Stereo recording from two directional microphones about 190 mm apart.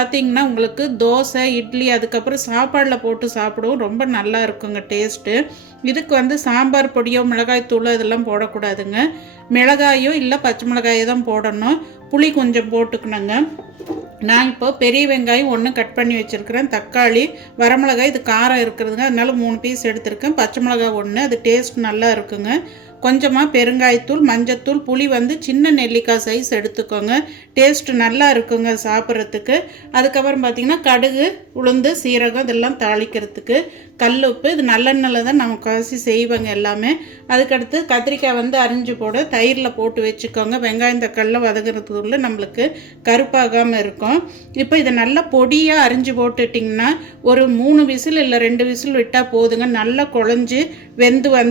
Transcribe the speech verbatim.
பார்த்திங்கன்னா உங்களுக்கு தோசை இட்லி அதுக்கப்புறம் சாப்பாடில் போட்டு சாப்பிடவும் ரொம்ப நல்லா இருக்குங்க டேஸ்ட்டு. இதுக்கு வந்து சாம்பார் பொடியோ மிளகாய் தூளோ இதெல்லாம் போடக்கூடாதுங்க. மிளகாயோ இல்லை பச்சை மிளகாயோ தான் போடணும். புளி கொஞ்சம் போட்டுக்கணுங்க. நான் இப்போ பெரிய வெங்காயம் ஒன்று கட் பண்ணி வச்சுருக்கிறேன், தக்காளி, வரமிளகாய், இது காரம் இருக்கிறதுங்க அதனால மூணு பீஸ் எடுத்திருக்கேன், பச்சை மிளகாய் ஒன்று, அது டேஸ்ட் நல்லா இருக்குங்க. கொஞ்சமாக பெருங்காயத்தூள், மஞ்சத்தூள், புளி வந்து சின்ன நெல்லிக்காய் சைஸ் எடுத்துக்கோங்க, டேஸ்ட்டு நல்லா இருக்குங்க சாப்பிட்றதுக்கு. அதுக்கப்புறம் பார்த்திங்கன்னா கடுகு, உளுந்து, சீரகம் இதெல்லாம் தாளிக்கிறதுக்கு, கல்லுப்பு, இது நல்லெண்ணெயில் தான் நம்ம காசி செய்வாங்க எல்லாமே. அதுக்கடுத்து கத்திரிக்காய் வந்து அரிஞ்சு போட தயிரில் போட்டு வச்சுக்கோங்க, வெங்காயம் தக்காளியில் வதங்குறதுக்குள்ள நம்மளுக்கு கருப்பாகாமல் இருக்கும். இப்போ இதை நல்லா பொடியாக அரிஞ்சு போட்டுட்டிங்கன்னா ஒரு மூணு விசில் இல்லை ரெண்டு விசில் விட்டால் போதுங்க, நல்லா குழஞ்சி வெந்து வந்து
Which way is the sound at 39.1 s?
45° right (ahead or behind).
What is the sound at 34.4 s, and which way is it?
Speech, 35° right (ahead or behind).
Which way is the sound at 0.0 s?
50° right (ahead or behind).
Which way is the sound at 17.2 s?
55° right (ahead or behind).